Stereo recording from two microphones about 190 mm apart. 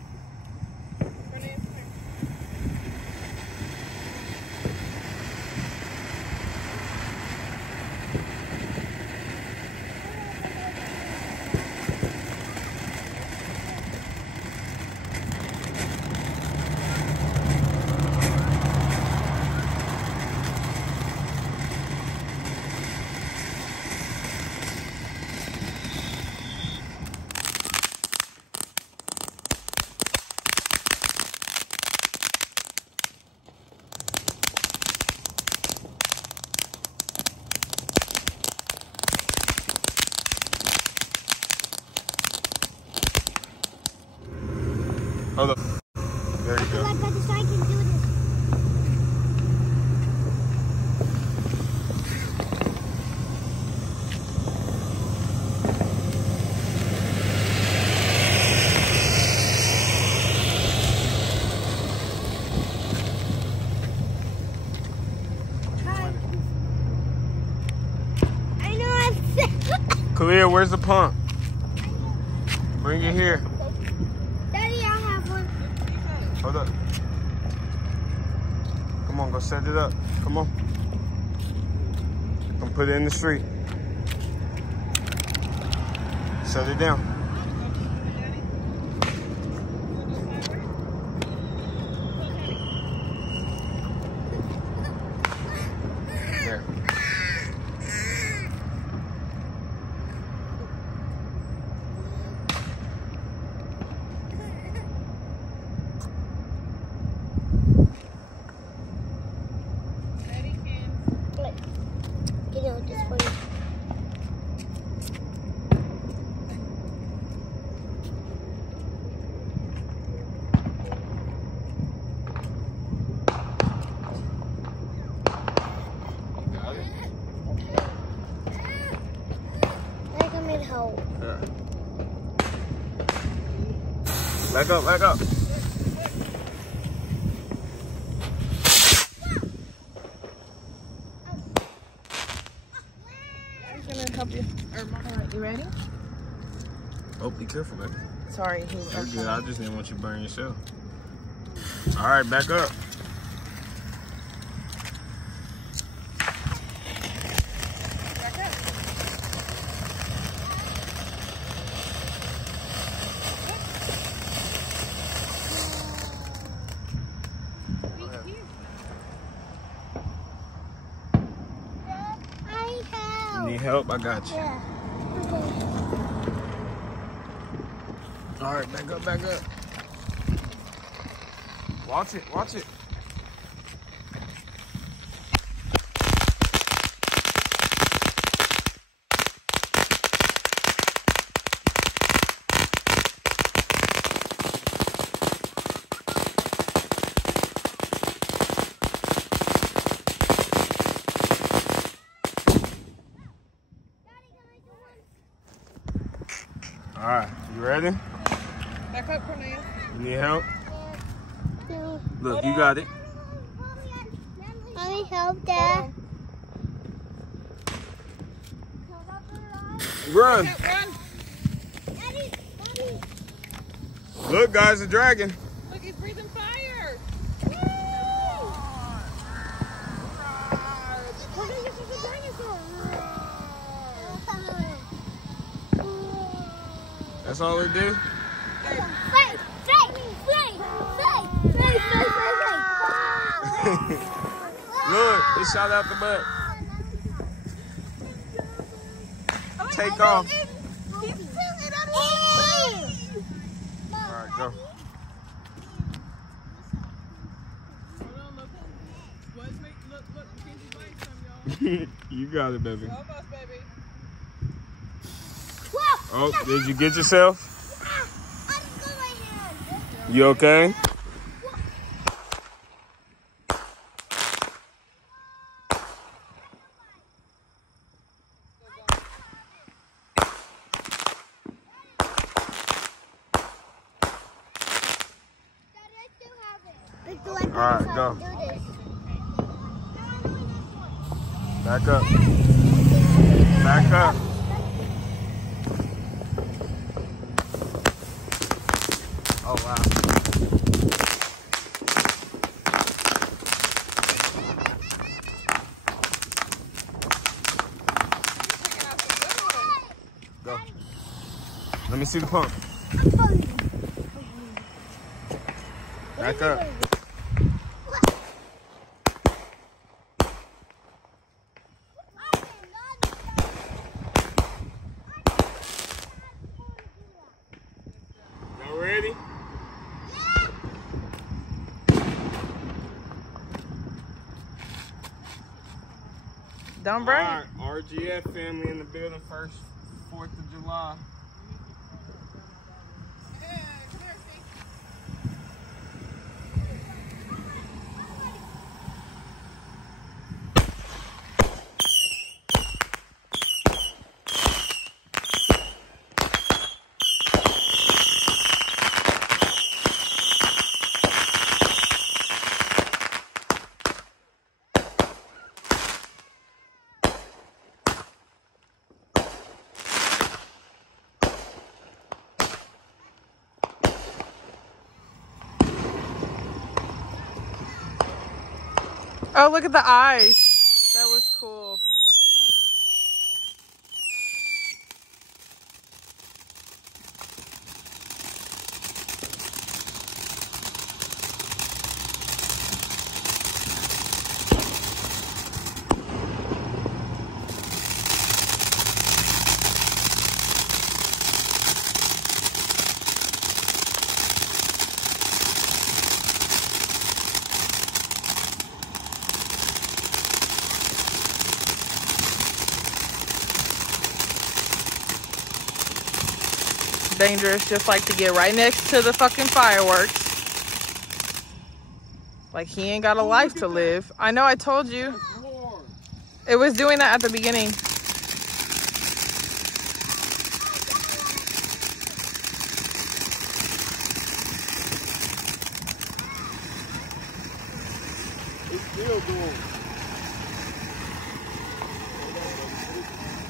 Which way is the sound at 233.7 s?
30° right (ahead or behind).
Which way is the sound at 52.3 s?
30° right (ahead or behind).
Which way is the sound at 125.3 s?
20° right (ahead or behind).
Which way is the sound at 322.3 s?
Centre (ahead or behind).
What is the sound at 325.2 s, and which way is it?
Fireworks, centre (ahead or behind).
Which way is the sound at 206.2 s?
Centre (ahead or behind).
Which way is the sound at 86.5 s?
20° right (ahead or behind).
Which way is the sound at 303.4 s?
10° right (ahead or behind).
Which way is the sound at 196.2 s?
Centre (ahead or behind).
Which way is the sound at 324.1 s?
Centre (ahead or behind).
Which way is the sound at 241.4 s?
50° right (ahead or behind).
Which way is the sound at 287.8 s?
10° right (ahead or behind).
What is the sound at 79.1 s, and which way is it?
Speech, 15° right (ahead or behind).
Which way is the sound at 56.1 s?
Centre (ahead or behind).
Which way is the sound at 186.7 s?
5° right (ahead or behind).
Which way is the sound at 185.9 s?
5° right (ahead or behind).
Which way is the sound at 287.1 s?
15° right (ahead or behind).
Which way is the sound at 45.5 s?
5° right (ahead or behind).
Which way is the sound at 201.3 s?
Centre (ahead or behind).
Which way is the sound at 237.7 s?
50° right (ahead or behind).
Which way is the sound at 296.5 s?
55° right (ahead or behind).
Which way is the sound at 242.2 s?
15° right (ahead or behind).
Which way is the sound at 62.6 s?
Centre (ahead or behind).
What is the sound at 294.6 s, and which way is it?
Vehicle, 35° right (ahead or behind).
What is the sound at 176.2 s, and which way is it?
Vehicle, centre (ahead or behind).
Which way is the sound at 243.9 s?
Centre (ahead or behind).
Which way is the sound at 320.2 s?
Centre (ahead or behind).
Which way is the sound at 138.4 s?
5° right (ahead or behind).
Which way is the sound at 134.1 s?
10° right (ahead or behind).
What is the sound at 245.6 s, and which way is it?
Speech, 15° right (ahead or behind).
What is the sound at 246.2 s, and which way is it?
Caw, 30° right (ahead or behind).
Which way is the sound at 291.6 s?
5° right (ahead or behind).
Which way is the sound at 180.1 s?
15° right (ahead or behind).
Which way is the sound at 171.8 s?
5° right (ahead or behind).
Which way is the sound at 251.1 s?
25° right (ahead or behind).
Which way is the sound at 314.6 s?
50° right (ahead or behind).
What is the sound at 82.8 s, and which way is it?
Speech, 15° right (ahead or behind).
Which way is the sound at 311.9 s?
15° right (ahead or behind).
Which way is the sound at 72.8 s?
25° right (ahead or behind).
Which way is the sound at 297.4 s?
Centre (ahead or behind).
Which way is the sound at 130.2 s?
35° right (ahead or behind).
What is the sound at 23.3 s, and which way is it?
Vehicle, 5° right (ahead or behind).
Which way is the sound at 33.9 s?
5° right (ahead or behind).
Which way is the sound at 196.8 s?
Centre (ahead or behind).